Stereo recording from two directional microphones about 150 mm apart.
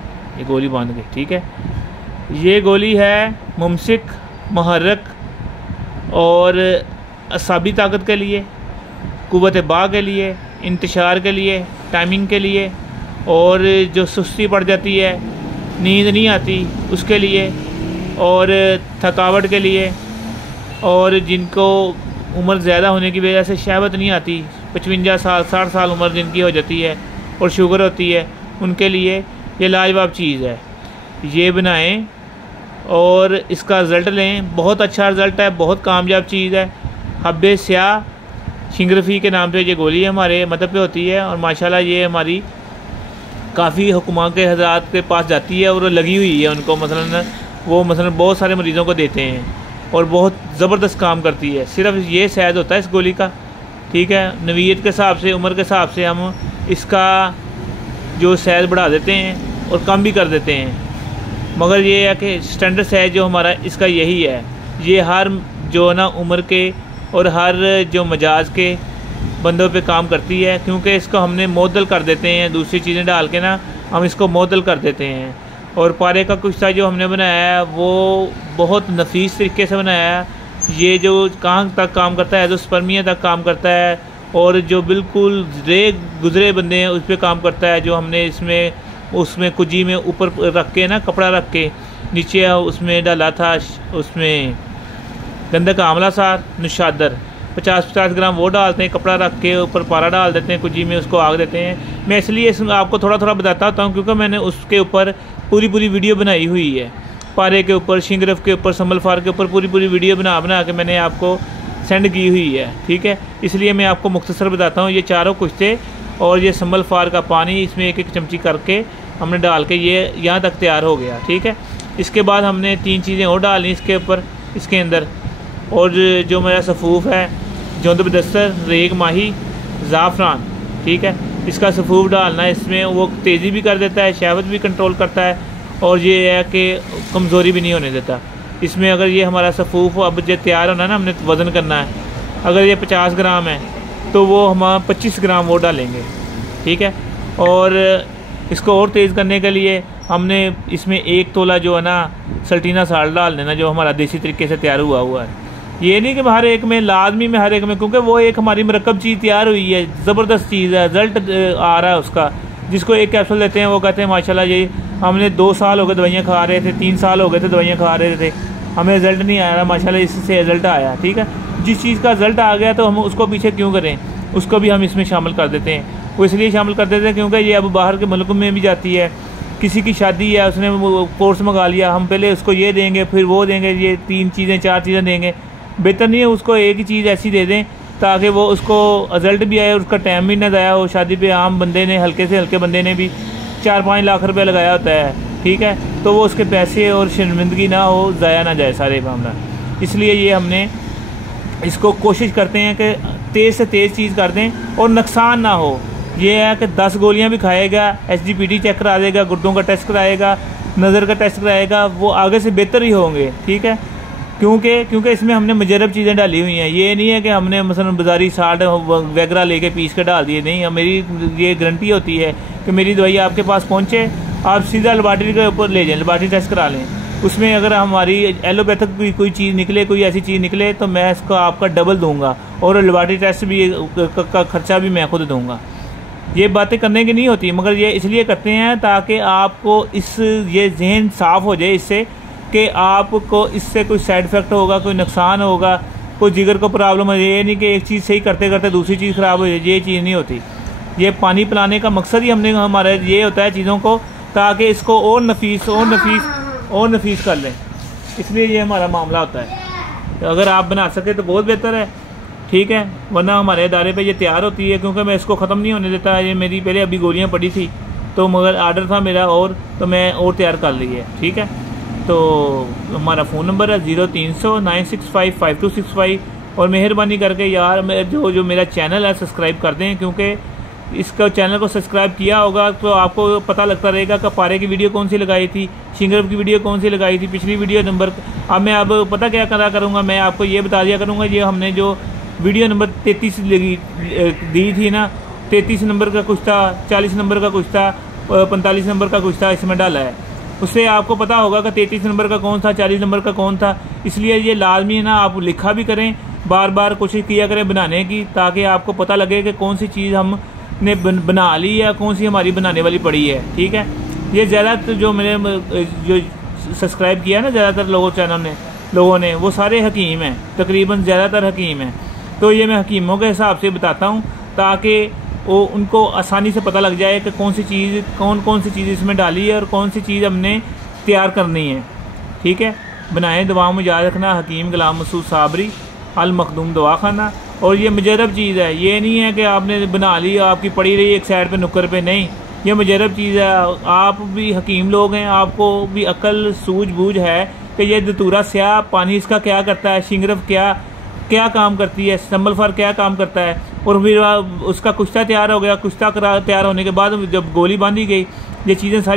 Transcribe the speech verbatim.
ये गोली बांध के, ठीक है। ये गोली है मुमसिक, मुहर्रक और असाबी ताकत के लिए, कुव्वत बा के लिए, इंतशार के लिए, टाइमिंग के लिए, और जो सुस्ती पड़ जाती है, नींद नहीं आती उसके लिए, और थकावट के लिए, और जिनको उम्र ज़्यादा होने की वजह से शहवत नहीं आती, पचवंजा साल साठ साल उम्र जिनकी हो जाती है और शुगर होती है, उनके लिए ये लाजवाब चीज़ है। ये बनाएं और इसका रिज़ल्ट लें, बहुत अच्छा रिज़ल्ट है, बहुत कामयाब चीज़ है। हब्बे स्याह शिंगरफी के नाम पे ये गोली हमारे मतलब पे होती है, और माशाल्लाह ये हमारी काफ़ी हुक्मा के हज़रात के पास जाती है और लगी हुई है उनको, मसलन वो मसलन बहुत सारे मरीज़ों को देते हैं और बहुत ज़बरदस्त काम करती है। सिर्फ ये सैद होता है इस गोली का, ठीक है। नवीयत के हिसाब से, उम्र के हिसाब से हम इसका जो सैद बढ़ा देते हैं और कम भी कर देते हैं, मगर ये है कि स्टैंडर्ड सैद जो हमारा इसका यही है। ये हर जो ना उम्र के और हर जो मजाज के बंदों पे काम करती है, क्योंकि इसको हमने मोदल कर देते हैं, दूसरी चीज़ें डाल के ना हम इसको मोदल कर देते हैं। और पारे का कुश्ता जो हमने बनाया है वो बहुत नफीस तरीके से बनाया है। ये जो कहाँ तक काम करता है, जो स्पर्मिया तक काम करता है, और जो बिल्कुल रे गुजरे बंदे हैं उस पर काम करता है। जो हमने इसमें उसमें कुजी में ऊपर रख के ना कपड़ा रख के नीचे उसमें डाला था, उसमें गंधक आंवला सार नुशादर पचास पचास ग्राम वो डालते हैं, कपड़ा रख के ऊपर पारा डाल देते हैं, कुजी में उसको आग देते हैं। मैं इसलिए इसमें आपको थोड़ा थोड़ा बताता होता हूँ क्योंकि मैंने उसके ऊपर पूरी पूरी वीडियो बनाई हुई है। पारे के ऊपर, शिंगरफ के ऊपर, संबलफार के ऊपर पूरी पूरी वीडियो बना बना के मैंने आपको सेंड की हुई है, ठीक है। इसलिए मैं आपको मुख्तसर बताता हूँ। ये चारों कुश्ते और ये संबलफार का पानी इसमें एक एक चमची करके हमने डाल के ये यहाँ तक तैयार हो गया, ठीक है। इसके बाद हमने तीन चीज़ें और डाली इसके ऊपर, इसके अंदर, और जो मेरा सफ़ूफ है जोंद बदस्तर, रेग माही, ज़ाफ़रान, ठीक है। इसका सफ़ूफ डालना इसमें वो तेज़ी भी कर देता है, शहवत भी कंट्रोल करता है, और ये है कि कमज़ोरी भी नहीं होने देता इसमें। अगर ये हमारा सफ़ूफ अब जो तैयार होना है ना, हमने वज़न करना है, अगर ये पचास ग्राम है तो वो हम पच्चीस ग्राम वो डालेंगे, ठीक है। और इसको और तेज़ करने के लिए हमने इसमें एक तोला जो है ना सल्टीना साल्ट डाल देना, जो हमारा देसी तरीके से तैयार हुआ हुआ है। ये नहीं कि हर एक में लाजमी में हर एक में, क्योंकि वो एक हमारी मरकब चीज़ तैयार हुई है, ज़बरदस्त चीज़ है, रिज़ल्ट आ रहा है उसका। जिसको एक कैप्सूल लेते हैं वो कहते हैं माशाल्लाह ये हमने दो साल हो गए दवाइयाँ खा रहे थे, तीन साल हो गए थे दवाइयाँ खा रहे थे, हमें रिज़ल्ट नहीं आ रहा, माशाल्लाह इससे रिज़ल्ट आया, ठीक है। जिस चीज़ का रिज़ल्ट आ गया तो हम उसको पीछे क्यों करें, उसको भी हम इसमें शामिल कर देते हैं। वो इसलिए शामिल कर देते हैं क्योंकि ये अब बाहर के मुल्क में भी जाती है। किसी की शादी है, उसने कोर्स मंगा लिया, हम पहले उसको ये देंगे फिर वो देंगे, ये तीन चीज़ें चार चीज़ें देंगे। बेहतर नहीं है उसको एक ही चीज़ ऐसी दे दें ताकि वो उसको रिज़ल्ट भी आए, उसका टाइम भी ना ज़ाया हो। शादी पे आम बंदे ने, हल्के से हल्के बंदे ने भी चार पाँच लाख रुपया लगाया होता है, ठीक है, तो वो उसके पैसे और शर्मिंदगी ना हो, ज़ाया ना जाए सारे मामला। इसलिए ये हमने इसको कोशिश करते हैं कि तेज़ से तेज़ चीज़ कर दें और नुकसान ना हो। ये है कि दस गोलियां भी खाएगा, H D P T check करा देगा, गुर्दों का टेस्ट कराएगा, नज़र का टेस्ट कराएगा, वो आगे से बेहतर ही होंगे, ठीक है। क्योंकि क्योंकि इसमें हमने मुजरब चीज़ें डाली हुई हैं। ये नहीं है कि हमने मसलन बाजारी साल्ट वगैरह लेके पीस के डाल दिए, नहीं। मेरी ये गारंटी होती है कि मेरी दवाई आपके पास पहुँचे, आप सीधा लेबॉरेटरी के ऊपर ले जाएँ, लेबॉरेटरी टेस्ट करा लें। उसमें अगर हमारी एलोपैथिक की कोई चीज़ निकले, कोई ऐसी चीज़ निकले, तो मैं इसको आपका डबल दूंगा और लेबॉरेटरी टेस्ट भी का खर्चा भी मैं खुद दूंगा। ये बातें करने की नहीं होती, मगर ये इसलिए करते हैं ताकि आपको इस ये जहन साफ़ हो जाए इससे कि आपको इससे कोई साइड इफ़ेक्ट होगा, कोई नुकसान होगा, कोई जिगर को प्रॉब्लम हो। ये नहीं कि एक चीज़ सही करते करते दूसरी चीज़ ख़राब हो जाए, ये चीज़ नहीं होती। ये पानी पिलाने का मकसद ही हमने हमारा ये होता है चीज़ों को, ताकि इसको और नफीस और नफीस और नफीस कर लें। इसलिए ये हमारा मामला होता है। तो अगर आप बना सके तो बहुत बेहतर है, ठीक है, वरना हमारे इदारे पे ये तैयार होती है, क्योंकि मैं इसको ख़त्म नहीं होने देता। ये मेरी पहले अभी गोलियां पड़ी थी, तो मगर आर्डर था मेरा और, तो मैं और तैयार कर ली है, ठीक है। तो हमारा फ़ोन नंबर है ज़ीरो तीन सौ nine six five five to six five. और मेहरबानी करके यार जो जो मेरा चैनल है सब्सक्राइब कर दें, क्योंकि इसका चैनल को सब्सक्राइब किया होगा तो आपको पता लगता रहेगा कि पारे की वीडियो कौन सी लगाई थी, शिंगरफ की वीडियो कौन सी लगाई थी, पिछली वीडियो नंबर। अब मैं अब पता क्या करा करूँगा, मैं आपको ये बता दिया करूँगा, ये हमने जो वीडियो नंबर तैंतीस लगी दी थी ना, तैंतीस नंबर का कुछ था, चालीस नंबर का कुछ था, पैंतालीस नंबर का कुछ था, इसमें डाला है। उससे आपको पता होगा कि तैंतीस नंबर का कौन था, चालीस नंबर का कौन था। इसलिए ये लाजमी है ना, आप लिखा भी करें, बार बार कोशिश किया करें बनाने की, ताकि आपको पता लगे कि कौन सी चीज़ हम ने बना ली है, कौन सी हमारी बनाने वाली पड़ी है, ठीक है। ये ज़्यादातर जो मैंने जो सब्सक्राइब किया ना ज़्यादातर लोगों चैनल ने लोगों ने वो सारे हकीम हैं, तकरीबन ज़्यादातर हकीम हैं। तो ये मैं हकीमों के हिसाब से बताता हूँ, ताकि वो उनको आसानी से पता लग जाए कि कौन सी चीज़ कौन कौन सी चीज़ इसमें डाली है और कौन सी चीज़ हमने तैयार करनी है, ठीक है। बनाएं दुआओं में याद रखना। हकीम गुलाम मसूद साबरी, अल मखदूम दवाखाना। और ये मुजरब चीज़ है, ये नहीं है कि आपने बना ली आपकी पड़ी रही एक साइड पे नुक्कर पे, नहीं। ये मुजरब चीज़ है। आप भी हकीम लोग हैं, आपको भी अकल सूझबूझ है कि ये दतूरा स्याह पानी इसका क्या करता है, शिंगरफ क्या क्या काम करती है, संबलफर क्या काम करता है। और फिर उसका कुश्ता तैयार हो गया, कुश्ता तैयार होने के बाद जब गोली बांधी गई, ये चीज़ें सारी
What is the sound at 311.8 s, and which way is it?
Speech, 10° right (ahead or behind).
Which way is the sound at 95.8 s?
5° right (ahead or behind).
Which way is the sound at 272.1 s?
10° right (ahead or behind).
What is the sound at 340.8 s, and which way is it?
A man's voice, 10° right (ahead or behind).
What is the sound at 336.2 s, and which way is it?
A man's voice, 10° right (ahead or behind).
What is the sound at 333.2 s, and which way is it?
Speech, 10° right (ahead or behind).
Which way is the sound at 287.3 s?
5° right (ahead or behind).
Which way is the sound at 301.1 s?
10° right (ahead or behind).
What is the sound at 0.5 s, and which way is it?
Speech, 5° right (ahead or behind).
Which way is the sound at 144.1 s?
10° right (ahead or behind).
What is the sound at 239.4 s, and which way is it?
Speech, 10° right (ahead or behind).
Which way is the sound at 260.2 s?
5° right (ahead or behind).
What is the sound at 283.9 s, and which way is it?
Speech, 5° right (ahead or behind).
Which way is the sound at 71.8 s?
5° right (ahead or behind).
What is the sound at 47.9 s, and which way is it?
Speech, 5° right (ahead or behind).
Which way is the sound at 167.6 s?
20° right (ahead or behind).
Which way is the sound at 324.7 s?
10° right (ahead or behind).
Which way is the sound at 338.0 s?
10° right (ahead or behind).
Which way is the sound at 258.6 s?
20° left (ahead or behind).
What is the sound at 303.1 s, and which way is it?
Speech, 10° right (ahead or behind).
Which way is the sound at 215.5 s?
15° right (ahead or behind).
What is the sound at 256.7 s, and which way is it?
Speech, 10° left (ahead or behind).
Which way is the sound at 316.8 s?
10° right (ahead or behind).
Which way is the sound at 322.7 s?
10° right (ahead or behind).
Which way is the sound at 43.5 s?
5° right (ahead or behind).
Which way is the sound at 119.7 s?
Centre (ahead or behind).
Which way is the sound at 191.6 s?
15° right (ahead or behind).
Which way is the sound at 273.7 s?
10° right (ahead or behind).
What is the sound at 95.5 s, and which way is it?
Speech, centre (ahead or behind).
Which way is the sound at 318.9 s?
10° right (ahead or behind).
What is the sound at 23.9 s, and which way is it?
A man's voice, 5° right (ahead or behind).